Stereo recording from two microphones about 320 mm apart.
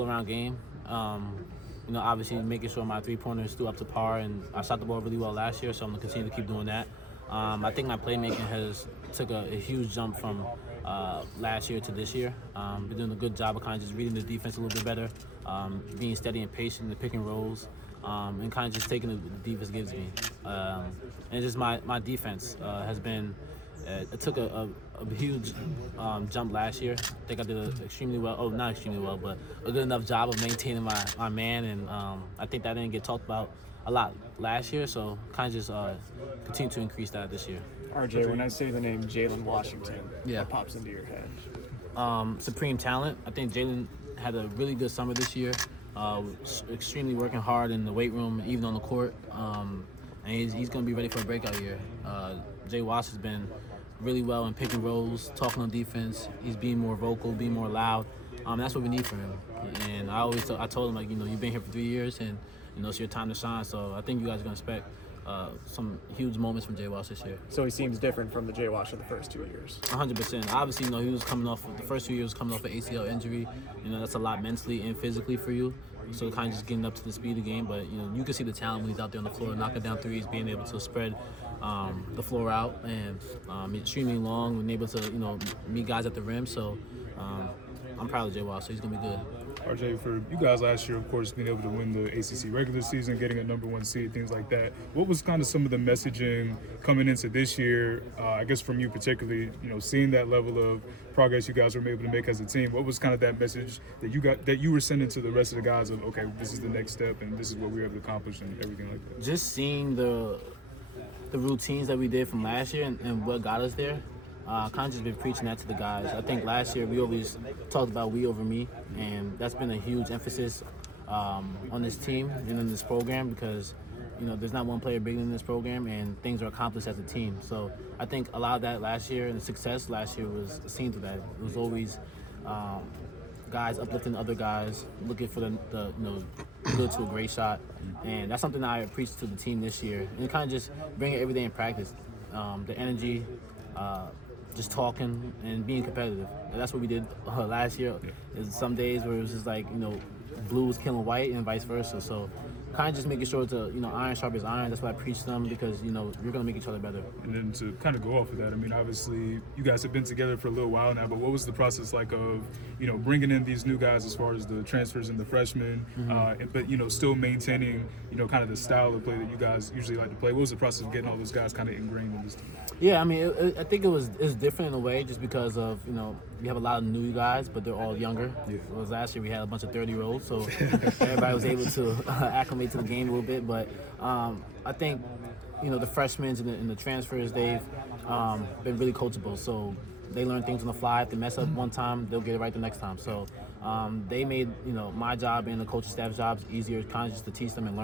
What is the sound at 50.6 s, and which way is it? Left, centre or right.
A man's voice, centre.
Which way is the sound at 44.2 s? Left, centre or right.
Centre.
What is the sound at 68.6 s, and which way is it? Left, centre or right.
Speech, centre.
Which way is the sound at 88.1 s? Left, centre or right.
Centre.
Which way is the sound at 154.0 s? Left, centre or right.
Centre.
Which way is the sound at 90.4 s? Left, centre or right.
Right.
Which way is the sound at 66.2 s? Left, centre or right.
Centre.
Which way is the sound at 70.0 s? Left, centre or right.
Centre.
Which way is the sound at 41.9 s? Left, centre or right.
Centre.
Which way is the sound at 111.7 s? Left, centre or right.
Centre.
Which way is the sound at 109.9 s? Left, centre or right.
Centre.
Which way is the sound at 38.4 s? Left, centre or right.
Left.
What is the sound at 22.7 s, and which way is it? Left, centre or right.
Speech, centre.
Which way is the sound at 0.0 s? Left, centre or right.
Centre.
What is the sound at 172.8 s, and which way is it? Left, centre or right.
Speech, centre.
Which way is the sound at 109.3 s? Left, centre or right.
Centre.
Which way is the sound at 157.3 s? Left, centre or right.
Right.